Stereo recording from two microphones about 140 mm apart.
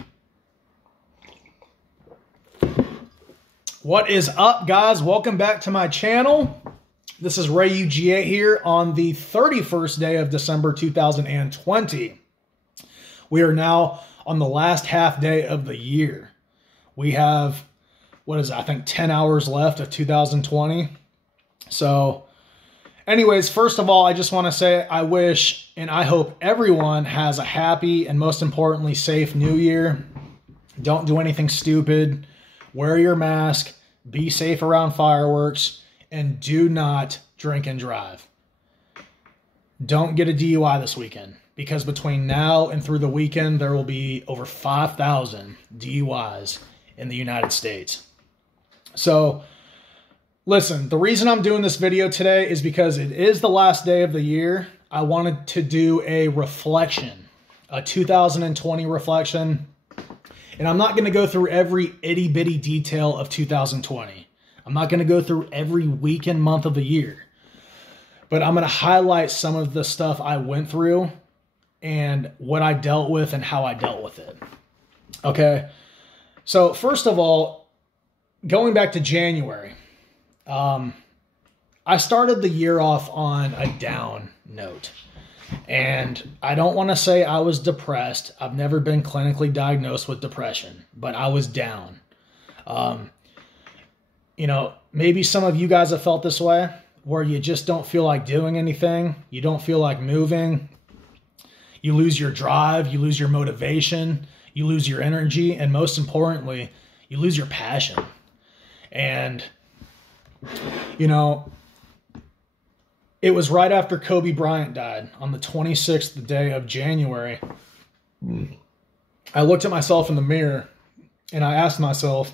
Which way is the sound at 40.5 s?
10° right (ahead or behind).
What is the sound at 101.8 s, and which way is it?
Speech, 10° right (ahead or behind).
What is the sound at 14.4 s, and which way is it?
Speech, 15° right (ahead or behind).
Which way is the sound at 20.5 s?
Centre (ahead or behind).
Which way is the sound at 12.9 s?
15° right (ahead or behind).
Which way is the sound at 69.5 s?
10° right (ahead or behind).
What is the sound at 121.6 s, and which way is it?
Speech, 5° left (ahead or behind).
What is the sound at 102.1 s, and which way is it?
Speech, 10° right (ahead or behind).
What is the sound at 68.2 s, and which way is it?
Speech, 15° right (ahead or behind).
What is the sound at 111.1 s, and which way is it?
Speech, 5° right (ahead or behind).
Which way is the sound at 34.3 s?
10° right (ahead or behind).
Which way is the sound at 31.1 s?
10° right (ahead or behind).